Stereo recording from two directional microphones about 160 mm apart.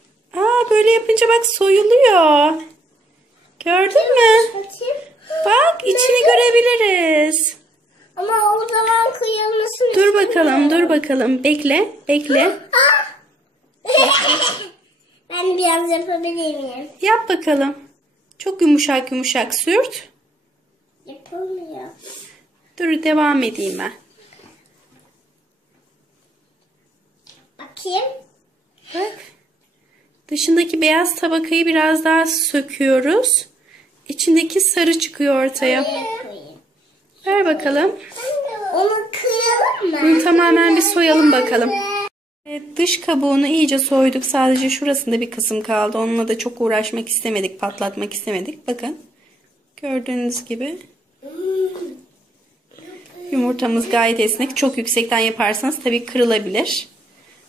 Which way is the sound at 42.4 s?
5° left (ahead or behind).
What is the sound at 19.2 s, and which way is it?
A woman's voice, centre (ahead or behind).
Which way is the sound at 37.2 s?
5° right (ahead or behind).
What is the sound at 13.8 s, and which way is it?
A woman's voice, 30° left (ahead or behind).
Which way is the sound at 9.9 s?
5° right (ahead or behind).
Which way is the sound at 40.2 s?
5° right (ahead or behind).